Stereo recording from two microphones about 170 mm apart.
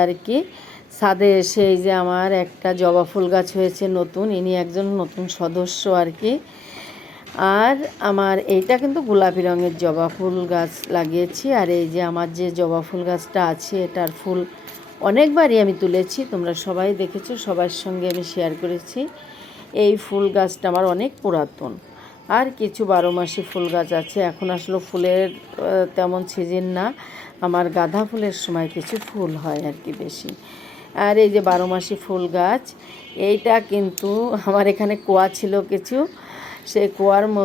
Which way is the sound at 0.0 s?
5° left (ahead or behind).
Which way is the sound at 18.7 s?
5° right (ahead or behind).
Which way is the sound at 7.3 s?
Centre (ahead or behind).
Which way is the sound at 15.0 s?
Centre (ahead or behind).